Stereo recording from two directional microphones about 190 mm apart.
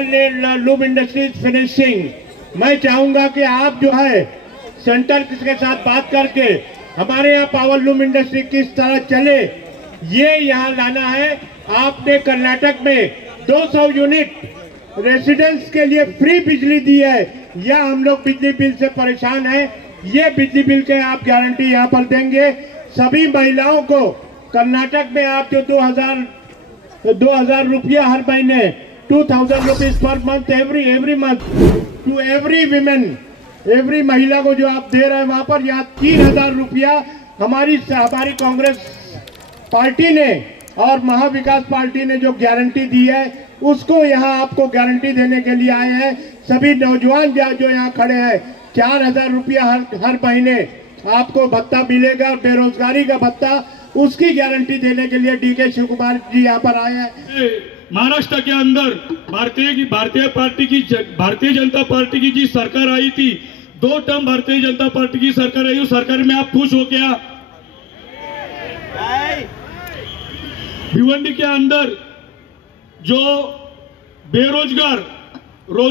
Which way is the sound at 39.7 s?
65° right (ahead or behind).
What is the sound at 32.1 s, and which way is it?
A man's voice, 60° right (ahead or behind).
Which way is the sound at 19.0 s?
60° right (ahead or behind).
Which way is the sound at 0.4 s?
60° right (ahead or behind).